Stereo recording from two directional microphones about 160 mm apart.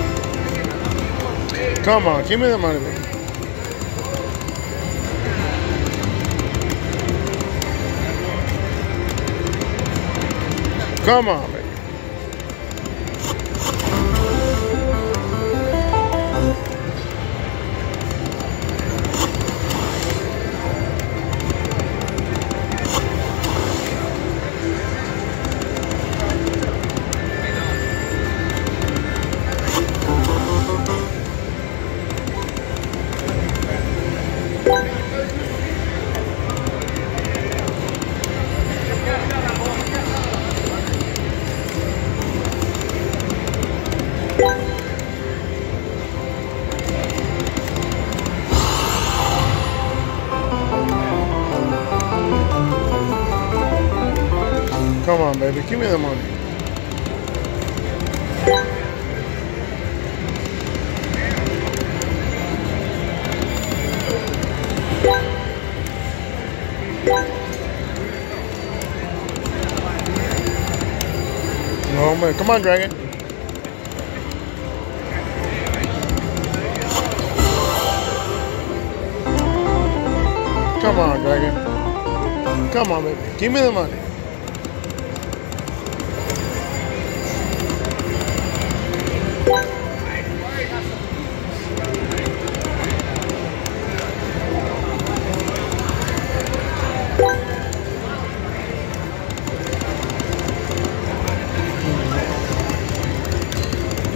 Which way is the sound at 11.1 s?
20° right (ahead or behind).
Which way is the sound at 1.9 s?
25° right (ahead or behind).